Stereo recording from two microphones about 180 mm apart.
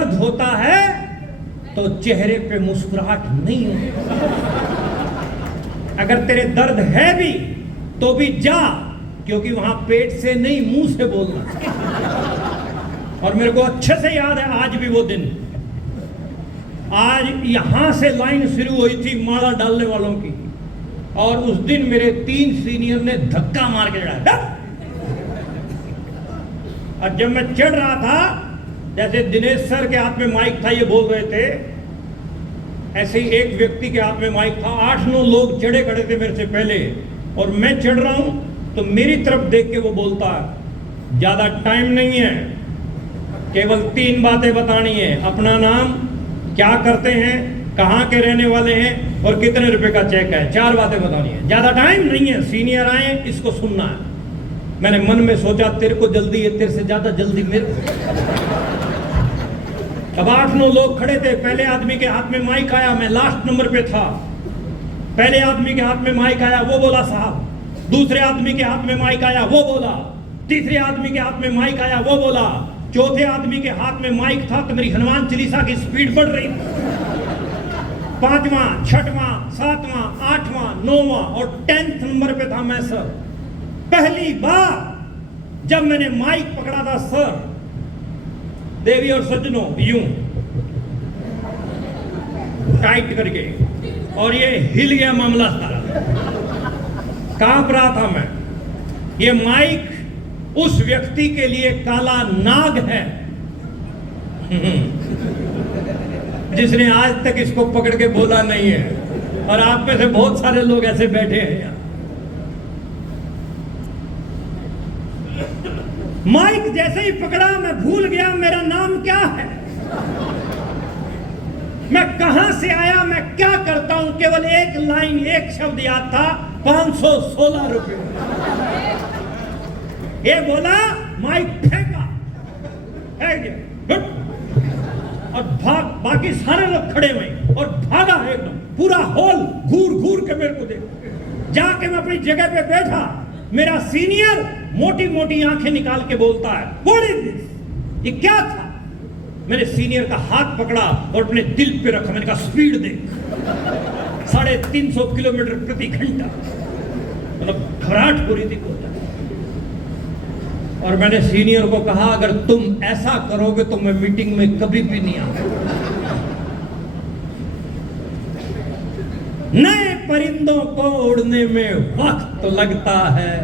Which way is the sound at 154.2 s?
45° right (ahead or behind).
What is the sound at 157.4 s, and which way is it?
A man's voice, 45° right (ahead or behind).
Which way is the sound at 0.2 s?
45° right (ahead or behind).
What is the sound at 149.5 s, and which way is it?
A man's voice, 45° right (ahead or behind).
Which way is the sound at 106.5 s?
45° right (ahead or behind).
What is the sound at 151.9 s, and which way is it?
A man's voice, 45° right (ahead or behind).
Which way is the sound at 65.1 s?
45° right (ahead or behind).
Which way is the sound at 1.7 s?
45° right (ahead or behind).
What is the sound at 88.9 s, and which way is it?
A man's voice, 45° right (ahead or behind).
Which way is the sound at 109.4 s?
45° right (ahead or behind).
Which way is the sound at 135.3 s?
45° right (ahead or behind).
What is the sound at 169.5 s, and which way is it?
A man's voice, 45° right (ahead or behind).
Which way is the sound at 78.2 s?
45° right (ahead or behind).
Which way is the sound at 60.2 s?
45° right (ahead or behind).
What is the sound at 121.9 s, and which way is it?
Speech, 45° right (ahead or behind).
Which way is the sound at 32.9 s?
45° right (ahead or behind).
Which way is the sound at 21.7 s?
45° right (ahead or behind).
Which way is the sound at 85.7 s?
45° right (ahead or behind).